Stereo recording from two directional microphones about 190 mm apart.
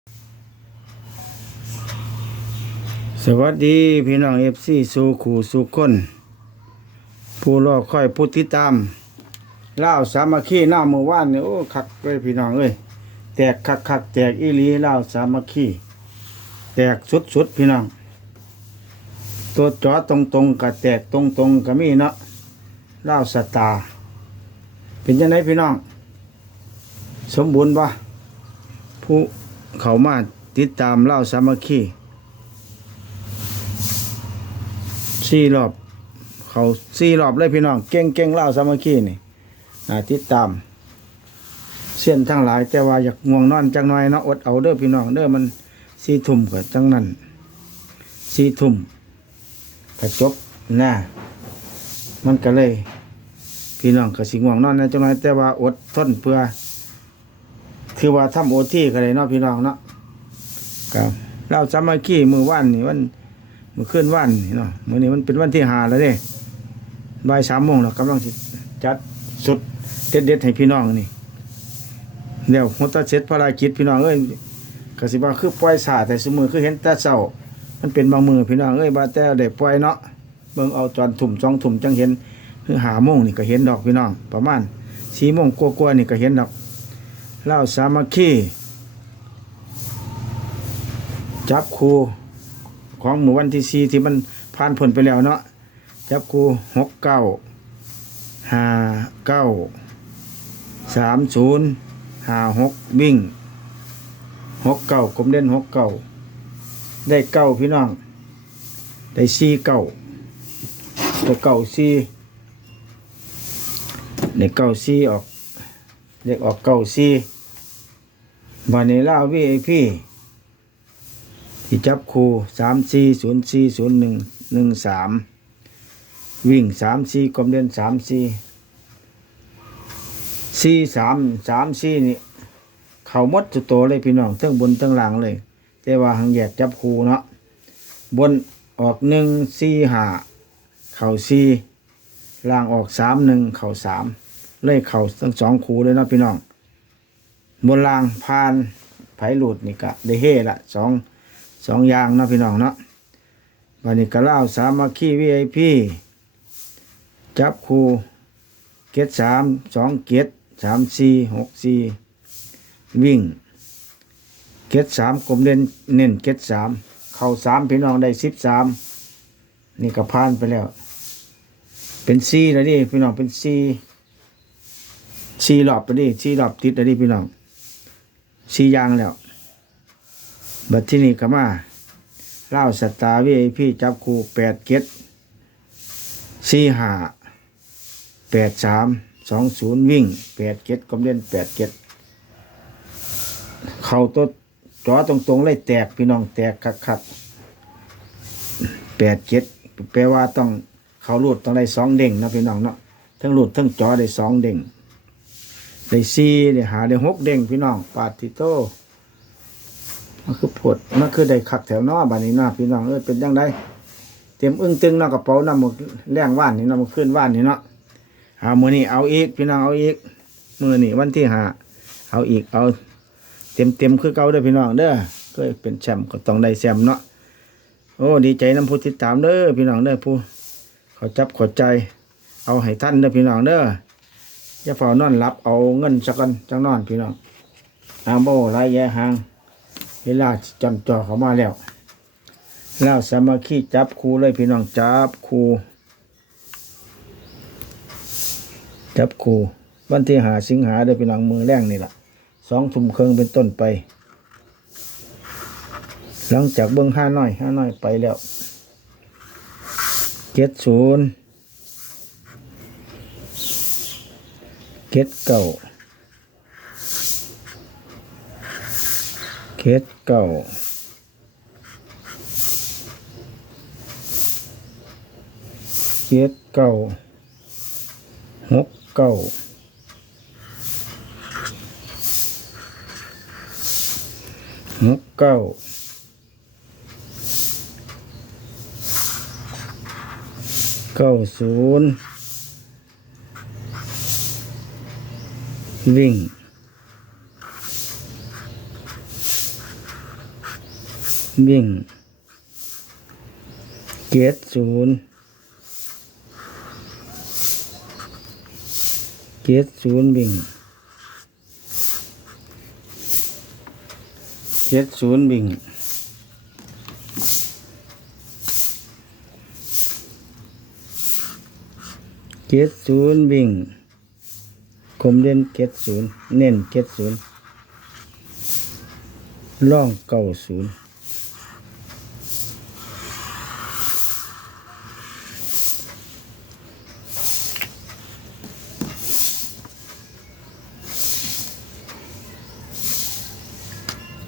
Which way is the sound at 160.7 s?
55° right (ahead or behind).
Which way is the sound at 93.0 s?
40° right (ahead or behind).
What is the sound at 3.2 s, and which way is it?
Speech, 45° right (ahead or behind).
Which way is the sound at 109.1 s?
60° right (ahead or behind).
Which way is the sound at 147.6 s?
55° right (ahead or behind).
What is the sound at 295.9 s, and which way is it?
Speech, 50° right (ahead or behind).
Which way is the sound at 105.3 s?
60° right (ahead or behind).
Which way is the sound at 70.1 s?
45° right (ahead or behind).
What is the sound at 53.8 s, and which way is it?
Speech, 55° right (ahead or behind).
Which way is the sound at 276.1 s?
50° right (ahead or behind).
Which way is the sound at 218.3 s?
50° right (ahead or behind).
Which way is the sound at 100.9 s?
55° right (ahead or behind).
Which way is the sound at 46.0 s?
65° right (ahead or behind).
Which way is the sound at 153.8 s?
55° right (ahead or behind).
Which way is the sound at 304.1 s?
50° right (ahead or behind).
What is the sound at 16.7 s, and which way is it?
Speech, 45° right (ahead or behind).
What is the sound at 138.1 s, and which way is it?
Speech, 60° right (ahead or behind).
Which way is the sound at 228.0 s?
50° right (ahead or behind).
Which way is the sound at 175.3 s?
35° right (ahead or behind).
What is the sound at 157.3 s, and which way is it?
Speech, 55° right (ahead or behind).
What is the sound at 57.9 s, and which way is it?
Speech, 45° right (ahead or behind).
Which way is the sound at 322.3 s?
55° right (ahead or behind).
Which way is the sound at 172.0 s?
60° right (ahead or behind).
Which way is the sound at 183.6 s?
50° right (ahead or behind).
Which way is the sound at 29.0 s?
50° right (ahead or behind).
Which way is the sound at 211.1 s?
20° right (ahead or behind).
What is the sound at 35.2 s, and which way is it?
Speech, 45° right (ahead or behind).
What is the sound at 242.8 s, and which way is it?
Speech, 60° right (ahead or behind).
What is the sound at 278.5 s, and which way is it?
Speech, 55° right (ahead or behind).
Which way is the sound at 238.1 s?
30° right (ahead or behind).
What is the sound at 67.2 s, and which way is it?
Speech, 60° right (ahead or behind).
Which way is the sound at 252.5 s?
55° right (ahead or behind).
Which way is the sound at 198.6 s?
55° right (ahead or behind).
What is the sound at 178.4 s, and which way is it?
Speech, 55° right (ahead or behind).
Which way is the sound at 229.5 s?
50° right (ahead or behind).